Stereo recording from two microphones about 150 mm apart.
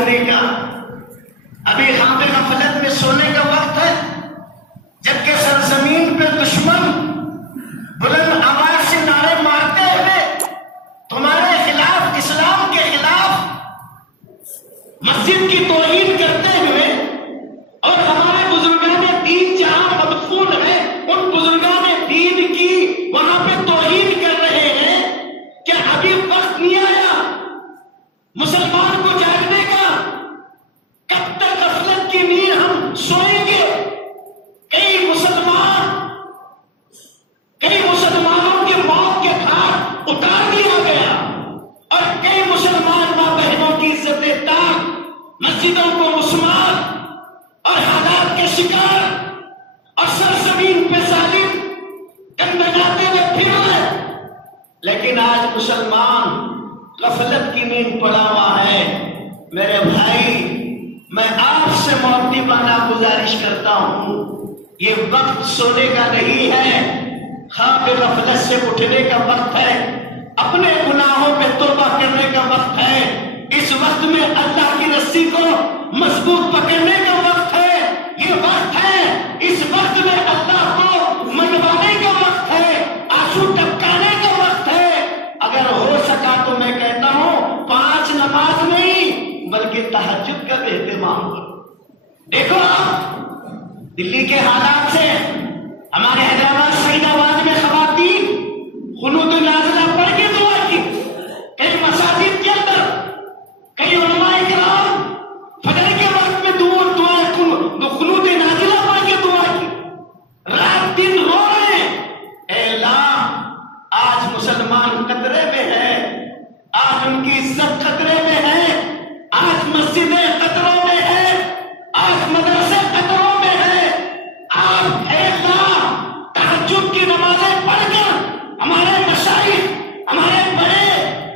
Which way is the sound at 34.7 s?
45° left (ahead or behind).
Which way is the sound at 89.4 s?
45° left (ahead or behind).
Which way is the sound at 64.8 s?
45° left (ahead or behind).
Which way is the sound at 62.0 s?
45° left (ahead or behind).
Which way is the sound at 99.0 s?
45° left (ahead or behind).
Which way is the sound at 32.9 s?
45° left (ahead or behind).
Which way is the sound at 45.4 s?
45° left (ahead or behind).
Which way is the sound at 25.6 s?
45° left (ahead or behind).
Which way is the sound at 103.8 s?
45° left (ahead or behind).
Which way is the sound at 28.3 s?
45° left (ahead or behind).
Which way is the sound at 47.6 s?
45° left (ahead or behind).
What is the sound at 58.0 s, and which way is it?
Speech, 45° left (ahead or behind).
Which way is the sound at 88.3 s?
45° left (ahead or behind).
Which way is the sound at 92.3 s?
40° left (ahead or behind).